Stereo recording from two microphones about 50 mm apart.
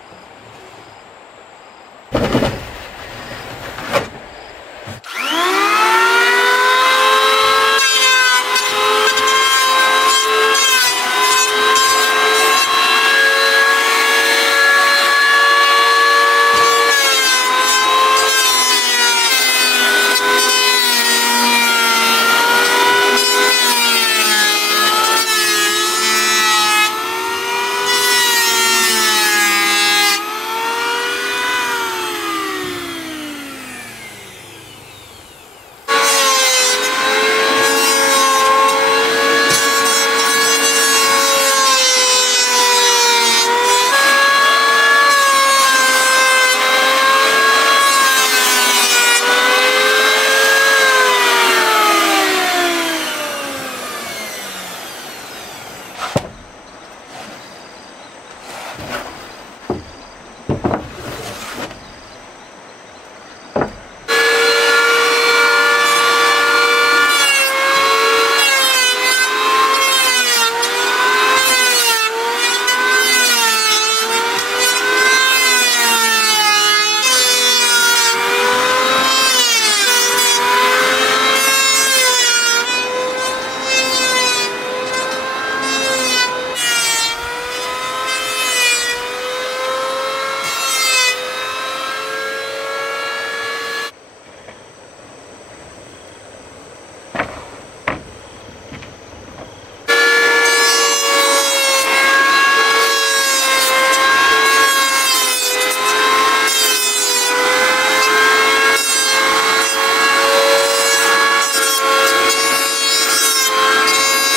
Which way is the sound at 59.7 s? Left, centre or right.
Left.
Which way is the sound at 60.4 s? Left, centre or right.
Centre.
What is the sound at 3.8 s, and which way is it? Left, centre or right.
Vehicle, centre.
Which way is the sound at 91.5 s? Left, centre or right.
Centre.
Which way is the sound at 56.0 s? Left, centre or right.
Centre.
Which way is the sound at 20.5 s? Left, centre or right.
Centre.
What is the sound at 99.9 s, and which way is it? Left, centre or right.
Wood, centre.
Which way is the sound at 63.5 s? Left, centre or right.
Centre.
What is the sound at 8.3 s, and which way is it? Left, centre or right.
Wood, centre.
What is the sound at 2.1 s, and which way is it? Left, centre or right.
Gunshot, centre.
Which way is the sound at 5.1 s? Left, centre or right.
Centre.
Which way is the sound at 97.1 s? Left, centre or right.
Centre.